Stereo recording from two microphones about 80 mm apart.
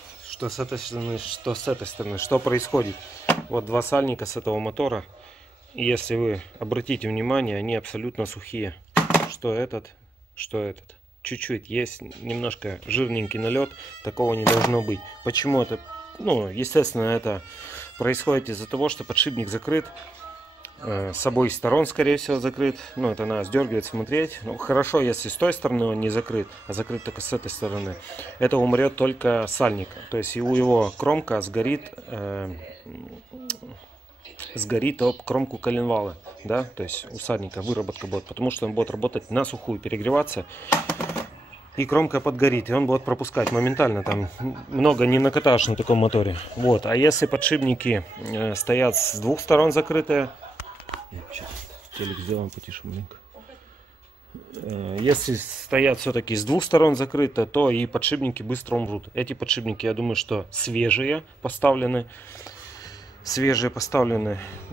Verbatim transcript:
что с этой стороны, что с этой стороны. Что происходит? Вот два сальника с этого мотора. И если вы обратите внимание, они абсолютно сухие. Что этот, что этот. Чуть-чуть есть немножко жирненький налет. Такого не должно быть. Почему это? Ну, естественно, это происходит из-за того, что подшипник закрыт. С обоих сторон, скорее всего, закрыт. Ну, это надо сдергивать, смотреть. Ну, хорошо, если с той стороны он не закрыт, а закрыт только с этой стороны. Это умрет только сальник. То есть у его кромка сгорит, э, сгорит об кромку коленвала. Да? То есть у сальника выработка будет, потому что он будет работать на сухую, перегреваться. И кромка подгорит, и он будет пропускать моментально. Там много не накатаешь на таком моторе. Вот. А если подшипники э, стоят с двух сторон закрытые, телек сделаем потише маленько. Если стоят все-таки с двух сторон закрыто, то и подшипники быстро умрут. Эти подшипники, я думаю, что свежие поставлены. Свежие поставлены.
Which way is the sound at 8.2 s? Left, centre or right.
Left.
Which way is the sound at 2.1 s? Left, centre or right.
Left.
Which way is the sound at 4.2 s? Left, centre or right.
Left.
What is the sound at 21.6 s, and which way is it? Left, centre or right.
Speech, left.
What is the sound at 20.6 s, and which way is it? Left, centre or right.
Music, left.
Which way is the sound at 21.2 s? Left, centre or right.
Left.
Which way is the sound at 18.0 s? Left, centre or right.
Left.